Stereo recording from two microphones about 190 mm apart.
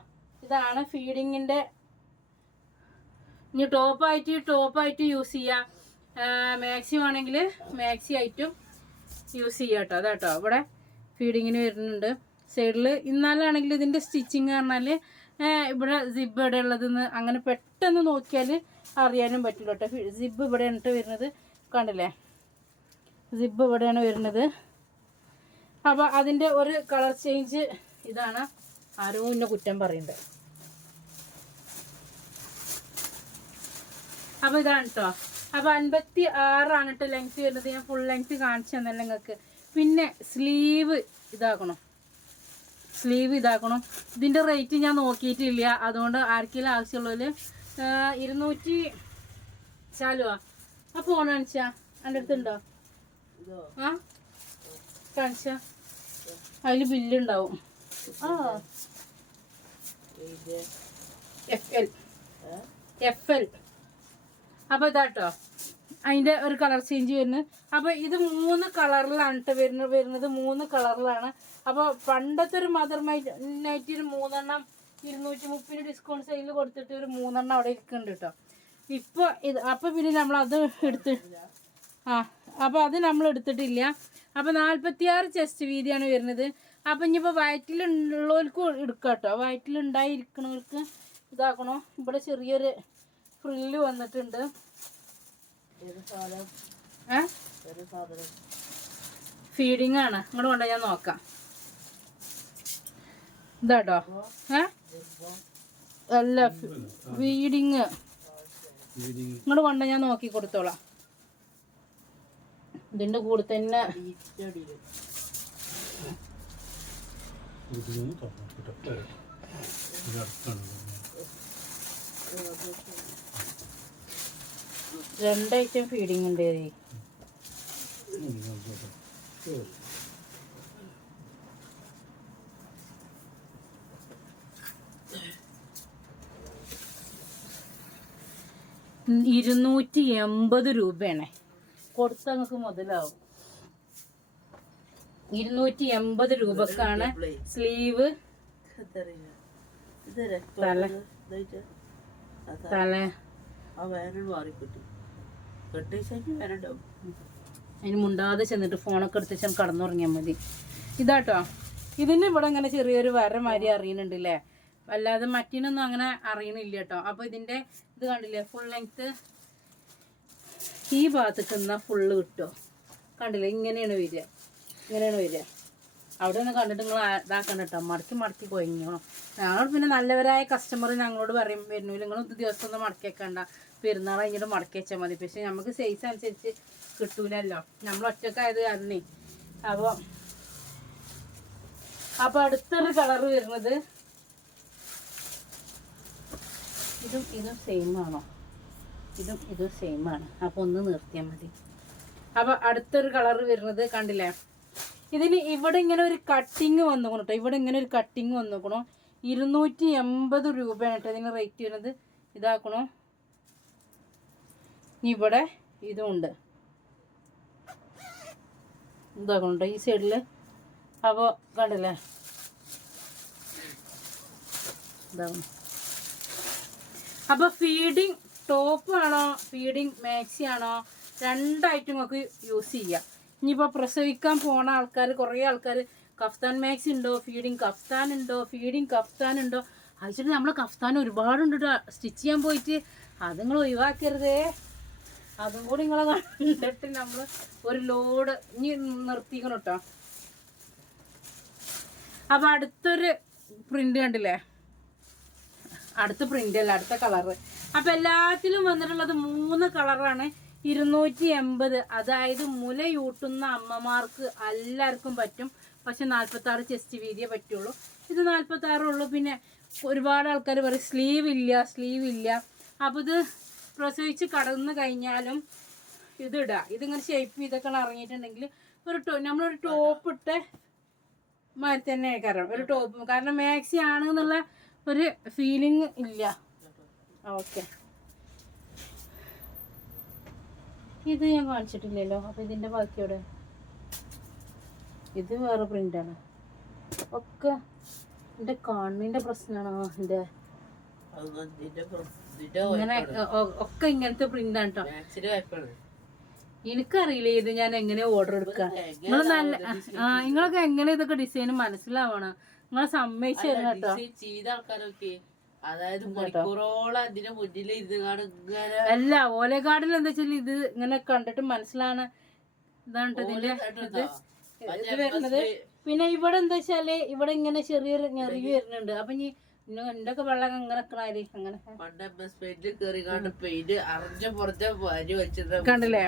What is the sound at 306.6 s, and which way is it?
A woman's voice, 5° right (ahead or behind).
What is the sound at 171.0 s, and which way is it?
Speech, centre (ahead or behind).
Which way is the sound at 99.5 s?
10° right (ahead or behind).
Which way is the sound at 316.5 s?
40° left (ahead or behind).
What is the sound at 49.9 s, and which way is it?
A woman's voice, 10° right (ahead or behind).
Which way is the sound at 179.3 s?
15° right (ahead or behind).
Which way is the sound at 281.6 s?
Centre (ahead or behind).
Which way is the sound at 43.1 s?
5° right (ahead or behind).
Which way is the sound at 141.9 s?
15° left (ahead or behind).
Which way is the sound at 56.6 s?
5° right (ahead or behind).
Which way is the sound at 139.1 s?
5° right (ahead or behind).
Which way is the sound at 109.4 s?
5° right (ahead or behind).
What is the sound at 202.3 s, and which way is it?
A woman's voice, 5° right (ahead or behind).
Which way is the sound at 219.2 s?
10° right (ahead or behind).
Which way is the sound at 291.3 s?
10° right (ahead or behind).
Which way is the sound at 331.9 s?
35° left (ahead or behind).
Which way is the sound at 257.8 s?
5° right (ahead or behind).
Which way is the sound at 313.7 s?
5° right (ahead or behind).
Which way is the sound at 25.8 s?
5° right (ahead or behind).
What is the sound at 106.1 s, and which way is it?
Speech, centre (ahead or behind).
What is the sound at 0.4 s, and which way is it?
A woman's voice, 5° right (ahead or behind).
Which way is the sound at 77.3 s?
10° right (ahead or behind).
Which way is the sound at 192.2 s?
10° right (ahead or behind).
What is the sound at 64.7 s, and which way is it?
A woman's voice, 10° right (ahead or behind).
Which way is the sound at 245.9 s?
10° right (ahead or behind).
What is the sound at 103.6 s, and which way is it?
Speech, 5° right (ahead or behind).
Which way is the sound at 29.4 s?
40° right (ahead or behind).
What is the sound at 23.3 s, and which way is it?
Speech, 5° right (ahead or behind).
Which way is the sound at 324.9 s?
Centre (ahead or behind).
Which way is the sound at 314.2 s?
35° left (ahead or behind).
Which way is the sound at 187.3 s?
10° right (ahead or behind).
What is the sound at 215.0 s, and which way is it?
Speech, 5° right (ahead or behind).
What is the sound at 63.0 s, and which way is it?
A woman's voice, 10° right (ahead or behind).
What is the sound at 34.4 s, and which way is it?
Speech, 10° right (ahead or behind).